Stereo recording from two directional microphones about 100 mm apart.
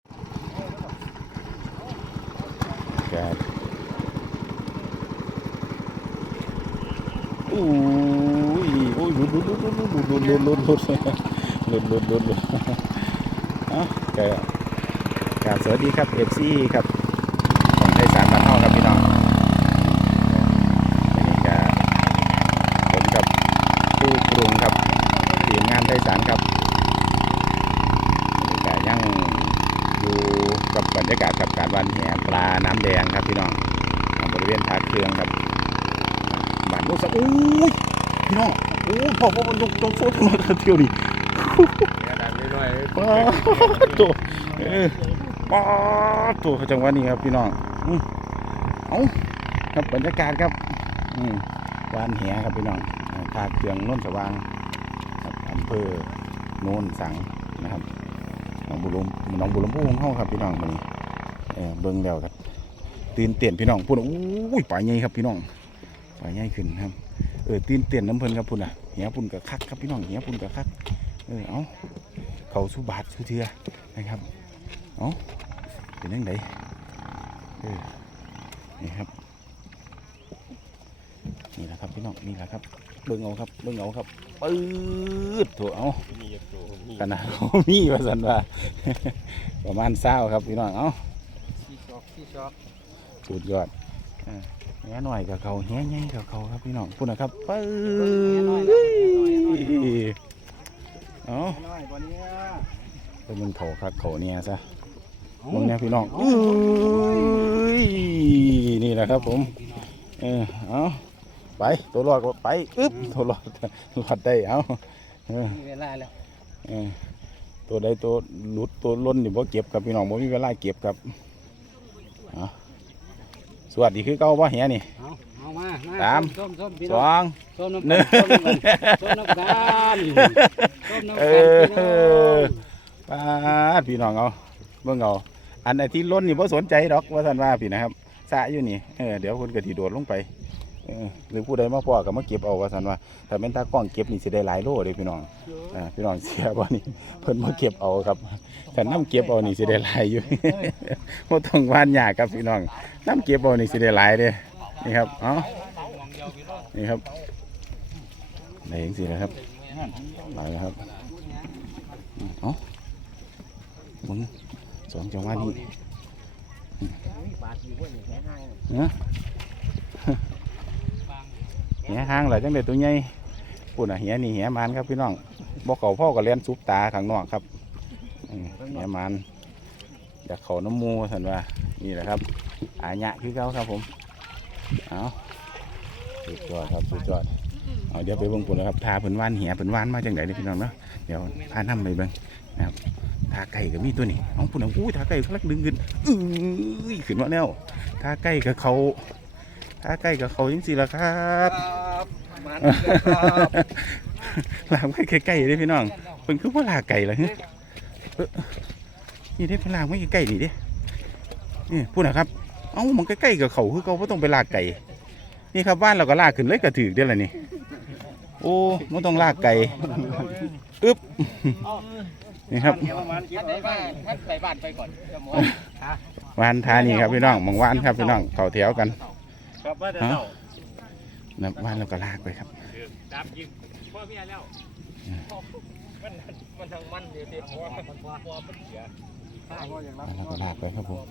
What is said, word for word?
Gel. Uy, uy, lur lur lur lur lur lur lur lur lur lur lurอ่ะก็กราบสวัสดีครับ เอฟ ซี ครับของไทยสารบ้านนอกครับพี่น้องวันนี้ก็ผมกับผู้ปรุงครับทีมงานไทยสารครับวันนี้ก็ยังอยู่กับบรรยากาศกับการวันแห่ปลาน้ำแดงครับพี่น้องบริเวณท่าเครื่องครับบ้านโน้นสักอุ้ยพี่น้องโอ้พ่อพ่อมันยกยกโซ่ทำไมกันเที่ยวดิป้าตัวเออป้าตัวจังหวะนี้ครับพี่น้องเอาครับบรรยากาศครับวานแหครับพี่น้องท่าเครื่องโน้นสว่างครับอำเภอโน้นสังนะครับน้องบุรุษน้องบุรุษผู้ของเขาครับพี่น้องมันเบิ้งแล้วครับตื่นเต้นพี่น้องพูดอุ้ยป่ายใหญ่ครับพี่น้องป่ายใหญ่ขึ้นครับเออตื่นเต้นน้ำเพลินครับพูดอ่ะเหี้ยปุ่นกับคักครับพี่น้องเหี้ยปุ่นกับคักเออเอาเขาสู้บาดสู้เทียนะครับเอาเป็นยังไงเออนี่ครับนี่แหละครับพี่น้องนี่แหละครับเบิ้งเอาครับเบิ้งเอาครับปื๊ดถั่วเอาขนาดมีว่าสันว่าประมาณเศร้าครับพี่น้องเอาสุดยอดแง่หน่อยกับเขาแง่ใหญ่กับเขาครับพี่น้องพูดนะครับปื๊ดอ๋อเป็นมันเขาครับเขาเนี่ยซะมึงเนี่ยพี่น้องนี่แหละครับผมเออเอาไปตัวรอดก็ไปอึ๊บตัวรอดรอดได้เอามีเวลาแล้วตัวใดตัวหลุดตัวล้นอยู่บ่เก็บกับพี่น้องบ่มีเวลาเก็บกับสวัสดีคือเก้าบ่เหี้ยนี่สามสองหนึ่งเออป้าพี่น้องเอาเบิ่งเอาอันไหนที่ล้นนี่บ่สนใจดอกว่าท่านว่าพี่นะครับสะอยู่นี่เออเดี๋ยวคนกระถิ่โดดลงไปเออหรือผู้ใดมาพ่อก็มาเก็บเอาว่าท่านว่าถ้าเป็นตากล้องเก็บนี่สิได้หลายโลเลยพี่น้องอ่าพี่น้องเสียบ่นี่เพิ่นมาเก็บเอาครับถ้าน้ำเก็บเอานี่สิได้หลายอยู่บ่ต้องหวานยากครับพี่น้องน้ำเก็บเอานี่สิได้หลายเด้นี่ครับอ๋อนี่ครับไหนเองสินะครับไหนครับอ๋อมึงสองจังหวะนี้เนี่ยเหี้ยห้างหลายจังเด็ดตัวใหญ่ปุ่นอ่ะเหี้ยนี่เหี้ยมันครับพี่น้องบอกเขาพ่อกับเลี้ยนซุปตาข้างนอกครับเหี้ยมันจากเขาน้ำมูสันว่านี่แหละครับอาญะคือเขาครับผมเอาสุดยอดครับสุดยอดเอาเดี๋ยวไปเบิ่งปุ่นนะครับทาเพิ่นว่านเหี้ยเพิ่นว่านมาจังไหนเด้อพี่น้องเนาะเดี๋ยวพาน้ำไปเบิ่งนะครับทาไก่ก็มีตัวนี้น้องปุ่นอุ้ยทาไก่เขาลักดึงขึ้นอื้อขึ้นมาแล้วทาไก่กับเขาทาไก่กับเขาจริงๆละครับลามไก่ไก่ได้พี่น้องเป็นคือว่าลาไก่เหรอฮะนี่ได้เป็นลามไก่ไก่นี่ดินี่พูดนะครับเอ้ามันใกล้ๆกับเขาคือเขาไม่ต้องไปลากไก่นี่ครับบ้านเราก็ลากขึ้นเลยกระถือได้ละนี่โอ้ไม่ต้องลากไก่อึ๊บนี่ครับวานทานี่ครับพี่น้องมองวานครับพี่น้องเขาแถวกันนับวานเราก็ลากไปครับแล้วก็ลากไปครับผม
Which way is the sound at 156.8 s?
45° left (ahead or behind).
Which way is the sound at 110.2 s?
90° left.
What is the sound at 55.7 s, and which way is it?
Speech, 20° left (ahead or behind).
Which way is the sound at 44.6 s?
45° left (ahead or behind).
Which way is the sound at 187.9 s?
85° left.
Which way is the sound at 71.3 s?
25° left (ahead or behind).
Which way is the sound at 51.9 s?
25° left (ahead or behind).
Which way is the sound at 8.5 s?
30° left (ahead or behind).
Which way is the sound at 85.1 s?
30° left (ahead or behind).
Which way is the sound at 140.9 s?
35° left (ahead or behind).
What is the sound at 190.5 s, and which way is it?
Speech, 40° left (ahead or behind).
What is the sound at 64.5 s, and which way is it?
Speech, 25° left (ahead or behind).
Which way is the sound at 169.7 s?
45° left (ahead or behind).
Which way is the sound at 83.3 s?
10° left (ahead or behind).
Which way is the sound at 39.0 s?
90° left.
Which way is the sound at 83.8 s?
20° left (ahead or behind).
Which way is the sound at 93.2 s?
45° left (ahead or behind).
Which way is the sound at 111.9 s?
35° left (ahead or behind).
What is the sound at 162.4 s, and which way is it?
Speech, 55° left (ahead or behind).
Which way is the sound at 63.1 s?
35° left (ahead or behind).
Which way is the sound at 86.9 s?
35° left (ahead or behind).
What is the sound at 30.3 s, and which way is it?
Speech, 45° left (ahead or behind).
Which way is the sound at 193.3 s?
35° left (ahead or behind).